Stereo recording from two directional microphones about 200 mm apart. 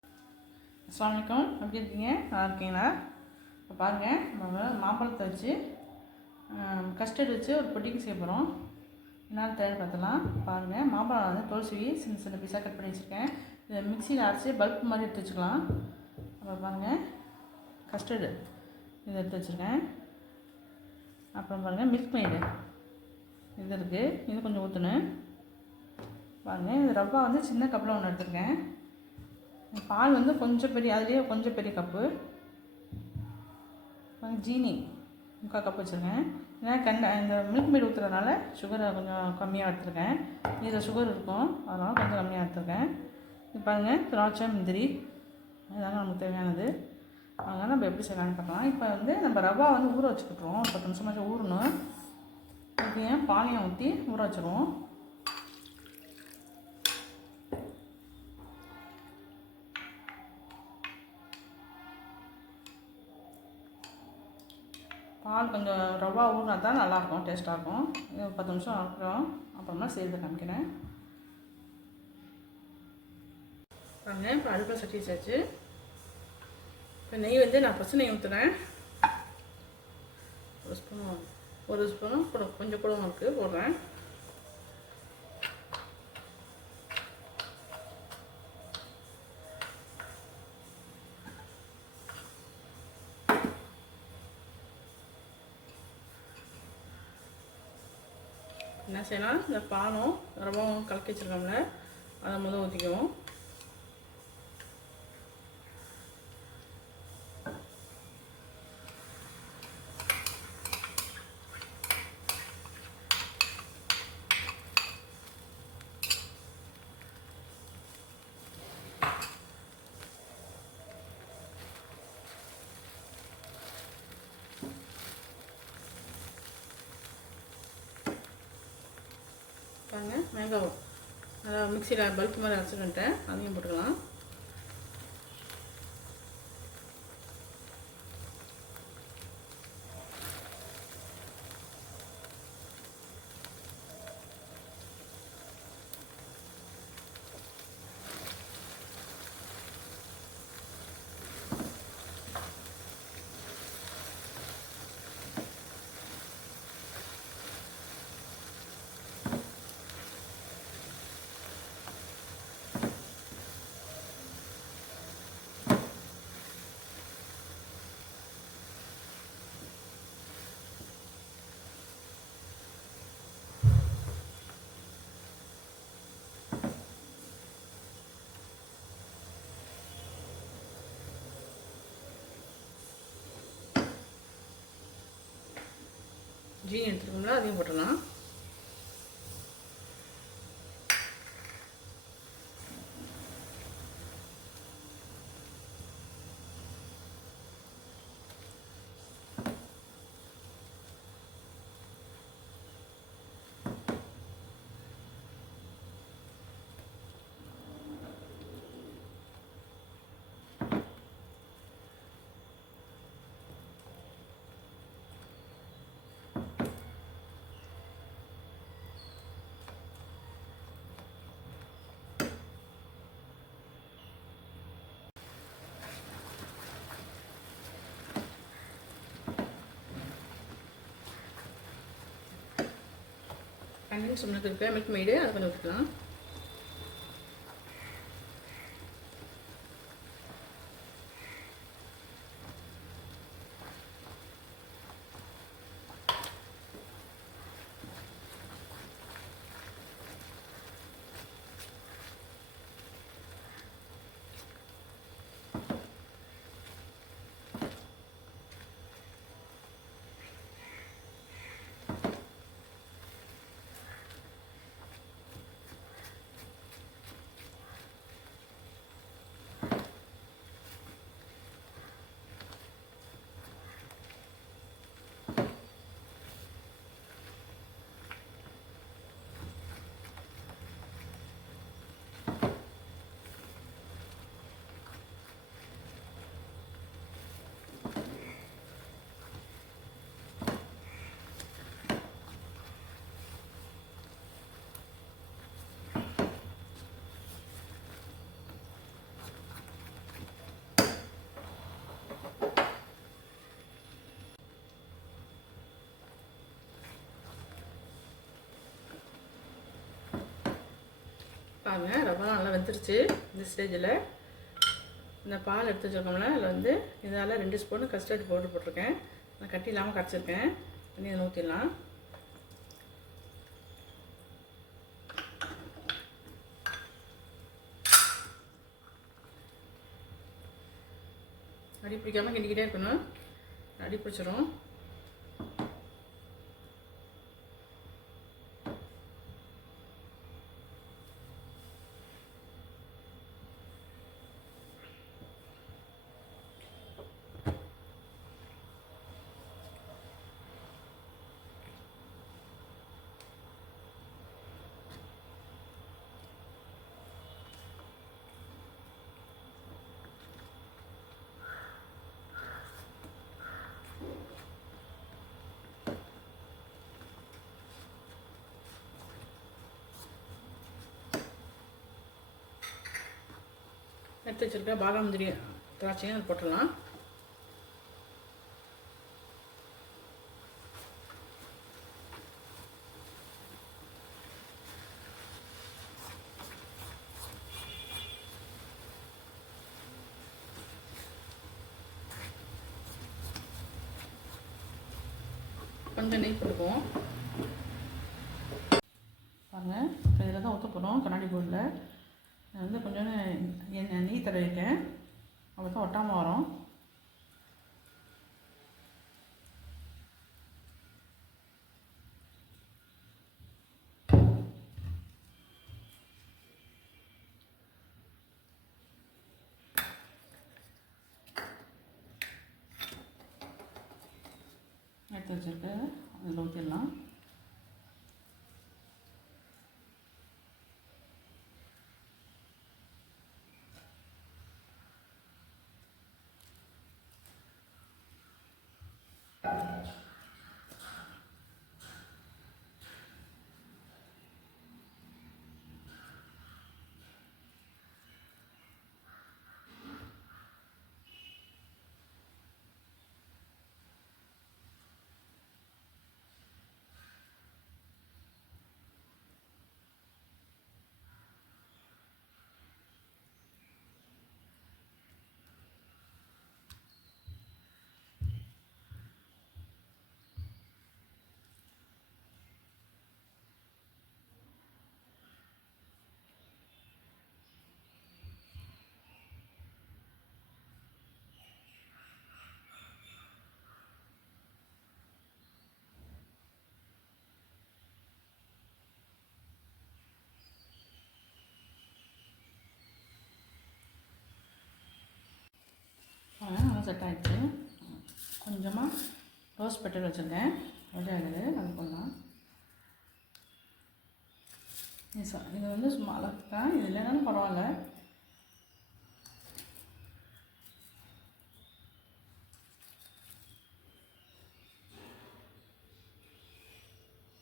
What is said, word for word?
அஸ்ஸலாமு அலைக்கும், எப்படி இருக்கீங்க? நல்லா இருக்கீங்களா? இப்போ பாருங்கள், நம்ம மாம்பழத்தை வச்சு கஸ்டர்ட் வச்சு ஒரு புட்டிங் செய்ய போகிறோம். என்னென்னு தயார் பார்த்துலாம். பாருங்கள், மாம்பழம் வந்து தோல் சீவி சின்ன சின்ன பீஸாக கட் பண்ணி வச்சுருக்கேன். இதை மிக்சியில் அரைச்சி பல்ப் மாதிரி எடுத்து வச்சுக்கலாம். அப்புறம் பாருங்கள், கஸ்டர்டு இதை எடுத்து வச்சுருக்கேன். அப்புறம் பாருங்கள், மில்க் மெய்டு இது இருக்குது, இது கொஞ்சம் ஊற்றணும். பாருங்கள், இது ரவா வந்து சின்ன கப்பில் ஒன்று எடுத்துருக்கேன். பால் வந்து கொஞ்சம் பெரிய, அதுலேயே கொஞ்சம் பெரிய கப்பு. ஜீனி முக்கால் கப் வச்சுருக்கேன். ஏன்னா கண்ட இந்த மில்க் மெய்டு ஊற்றுறதுனால சுகரை கொஞ்சம் கம்மியாக எடுத்துருக்கேன். இதில் சுகர் இருக்கும், அதனால் கொஞ்சம் கம்மியாக எடுத்துருக்கேன். இது பாருங்கள், திராட்சை முந்திரி இதெல்லாம் நமக்கு தேவையானது. அதனால் நம்ம எப்படி செய்யலான்னு பார்க்கலாம். இப்போ வந்து நம்ம ரவா வந்து ஊற வச்சுக்கிட்டுருவோம். பத்து நிமிஷமாச்சும் ஊறணும். இதையும் பாலையும் ஊற்றி ஊற வச்சுருவோம். பால் கொஞ்சம் ரவா ஊறினா தான் நல்லாயிருக்கும், டேஸ்ட்டாக இருக்கும். இது பத்து நிமிஷம் அப்புறம் அப்புறமா செய்து காமிக்கிறேன். பாருங்கள், இப்போ அடுப்பில் சட்டி வச்சாச்சு. இப்போ நெய் வந்து நான் ஃபஸ்ட்டு நெய் ஊற்றுறேன். ஒரு ஸ்பூன் ஒரு ஸ்பூனும் கூட கொஞ்சம் கூட இருக்குது போடுறேன். என்ன செய்யலாம், இந்த பாலும் ரவாவும் கலக்கி வச்சுருக்கோம்ல, அதை முதல் ஊற்றிக்குவோம். பாருங்கள், மேங்காய் நல்லா மிக்சியில் பல்ப் மாதிரி அரைச்சிக்கிட்டேன், அதையும் போட்டுக்கலாம். ஜீனி எடுத்துருக்கோம்ல, அதையும் போட்டுடலாம். ரெண்டு நிமிஷம் இருக்க மில்க் மெய்டு அதை கொஞ்சம் ஊற்றிக்கலாம். பாருங்க ரவை நல்லா வெந்துருச்சு. இந்த ஸ்டேஜில் இந்த பால் எடுத்து வச்சுருக்கோம்ல அதில் வந்து இதால் ரெண்டு ஸ்பூனு கஸ்டர்ட் பவுடர் போட்டிருக்கேன். நான் கட்டி இல்லாமல் கரைச்சிருக்கேன். தண்ணி இதை ஊற்றிடலாம். அடி பிடிக்காமல் கிண்டிக்கிட்டே இருக்கணும், அடி பிடிச்சிரும். எடுத்து வச்சுருக்க பாதாம் முந்திரி திராட்சையும் அது போட்டுடலாம். கொஞ்சம் நெய் போட்டுக்குவோம். பாருங்கள், இதில் தான் ஊற்ற போகிறோம். கண்ணாடி பவுலில் நான் வந்து கொஞ்சம் எண்ணெய் நெய் தடவிட்டேன். அப்போ தான் ஒட்டாமல் வரும். எடுத்து வச்சுருக்கு அதில் ஊற்றிடலாம். நல்லா செட் ஆகிடுச்சு. கொஞ்சமாக ரோஸ் பெட்டல் வச்சுருக்கேன், ரெடி ஆகுது. அது போடலாம். இது வந்து சும்மா அளவுக்கு தான், இது இல்லைனாலும் பரவாயில்ல.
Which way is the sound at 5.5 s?
20° left (ahead or behind).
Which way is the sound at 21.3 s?
20° left (ahead or behind).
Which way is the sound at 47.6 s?
20° left (ahead or behind).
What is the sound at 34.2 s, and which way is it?
A woman's voice, 20° left (ahead or behind).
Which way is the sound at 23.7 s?
25° left (ahead or behind).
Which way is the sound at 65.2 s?
25° left (ahead or behind).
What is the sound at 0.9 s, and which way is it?
A woman's voice, 25° left (ahead or behind).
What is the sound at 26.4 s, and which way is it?
A woman's voice, 20° left (ahead or behind).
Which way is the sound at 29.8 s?
20° left (ahead or behind).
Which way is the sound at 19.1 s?
25° left (ahead or behind).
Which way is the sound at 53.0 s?
20° left (ahead or behind).